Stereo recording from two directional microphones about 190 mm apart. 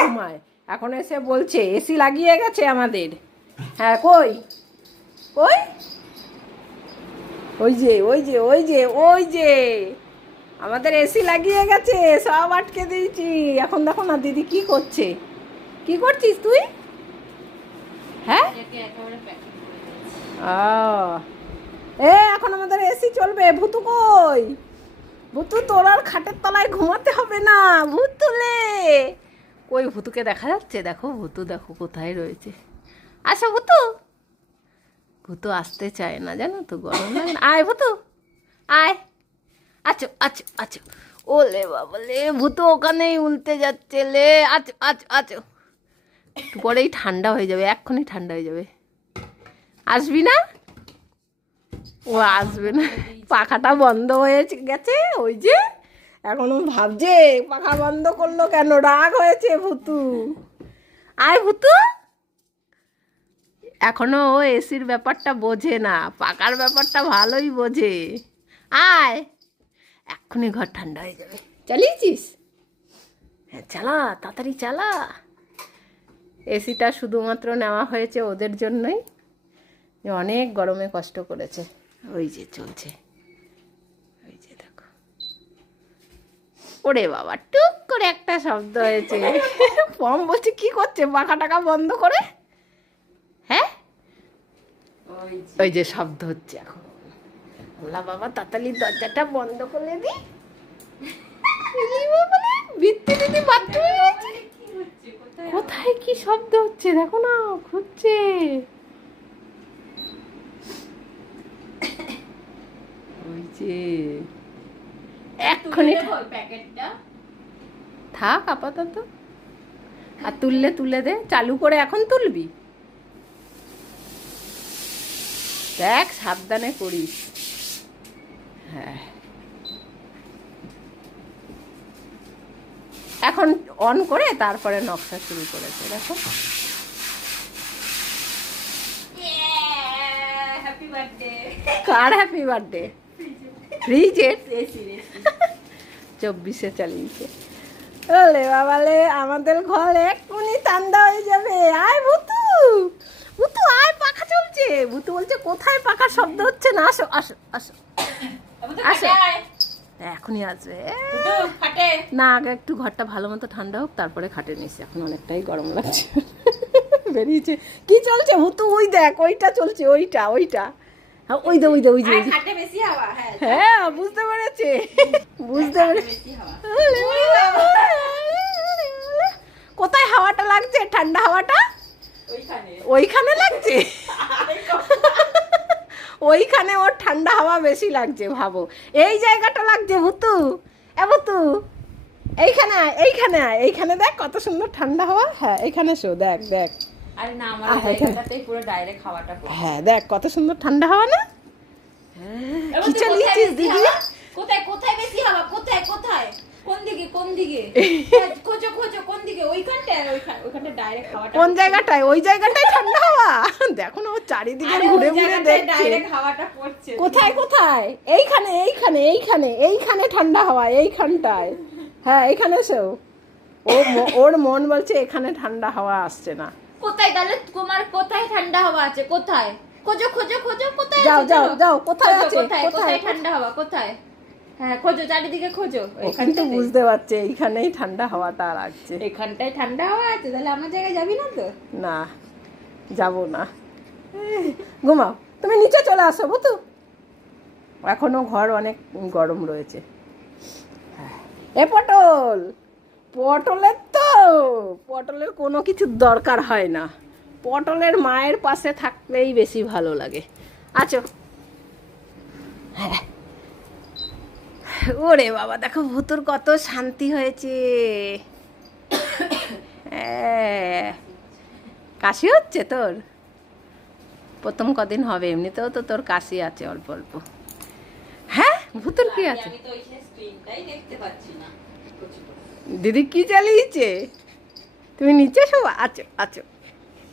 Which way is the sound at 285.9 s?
10° right (ahead or behind).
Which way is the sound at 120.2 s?
5° right (ahead or behind).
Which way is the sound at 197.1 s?
15° right (ahead or behind).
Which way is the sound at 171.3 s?
25° right (ahead or behind).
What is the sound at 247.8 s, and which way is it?
A woman's voice, 15° right (ahead or behind).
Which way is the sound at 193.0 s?
5° right (ahead or behind).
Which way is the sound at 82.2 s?
Centre (ahead or behind).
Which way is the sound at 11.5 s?
15° right (ahead or behind).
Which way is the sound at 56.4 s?
40° right (ahead or behind).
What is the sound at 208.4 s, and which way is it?
Speech, 40° right (ahead or behind).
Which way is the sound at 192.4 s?
25° right (ahead or behind).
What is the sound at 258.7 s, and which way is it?
A woman's voice, 5° left (ahead or behind).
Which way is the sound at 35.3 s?
5° left (ahead or behind).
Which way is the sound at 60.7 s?
10° right (ahead or behind).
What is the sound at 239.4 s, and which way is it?
A woman's voice, 15° right (ahead or behind).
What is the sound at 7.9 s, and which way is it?
A woman's voice, 15° right (ahead or behind).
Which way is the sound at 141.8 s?
5° right (ahead or behind).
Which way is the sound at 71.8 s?
25° right (ahead or behind).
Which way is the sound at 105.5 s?
5° right (ahead or behind).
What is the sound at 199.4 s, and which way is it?
Speech, 30° right (ahead or behind).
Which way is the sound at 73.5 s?
10° right (ahead or behind).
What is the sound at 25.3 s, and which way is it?
A woman's voice, 20° right (ahead or behind).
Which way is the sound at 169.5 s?
20° right (ahead or behind).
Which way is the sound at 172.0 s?
50° right (ahead or behind).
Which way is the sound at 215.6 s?
30° right (ahead or behind).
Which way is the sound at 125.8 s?
5° right (ahead or behind).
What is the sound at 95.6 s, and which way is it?
Speech, 10° right (ahead or behind).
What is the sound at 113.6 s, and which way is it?
Speech, centre (ahead or behind).